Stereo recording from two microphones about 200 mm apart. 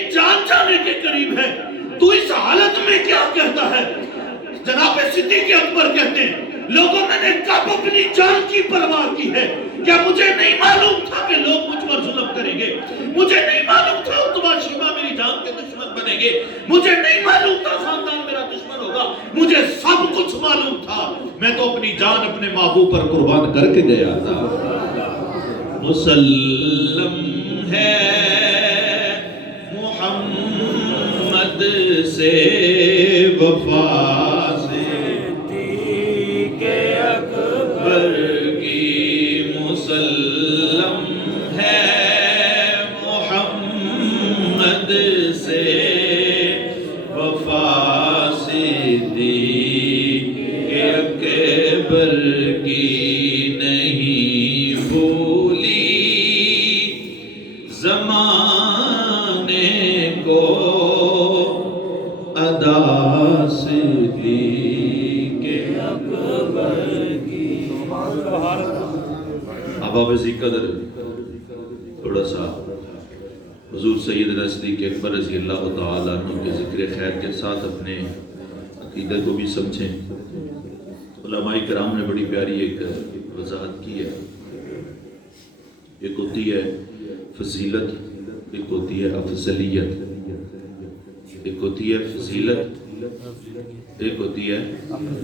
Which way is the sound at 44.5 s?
55° left (ahead or behind).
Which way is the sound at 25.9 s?
55° left (ahead or behind).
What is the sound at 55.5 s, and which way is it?
Chant, 55° left (ahead or behind).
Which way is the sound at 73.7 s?
55° left (ahead or behind).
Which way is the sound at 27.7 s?
55° left (ahead or behind).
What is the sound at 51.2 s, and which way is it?
Mantra, 55° left (ahead or behind).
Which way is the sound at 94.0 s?
55° left (ahead or behind).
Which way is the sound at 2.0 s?
55° left (ahead or behind).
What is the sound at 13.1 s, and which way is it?
A man's voice, 55° left (ahead or behind).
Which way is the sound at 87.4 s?
55° left (ahead or behind).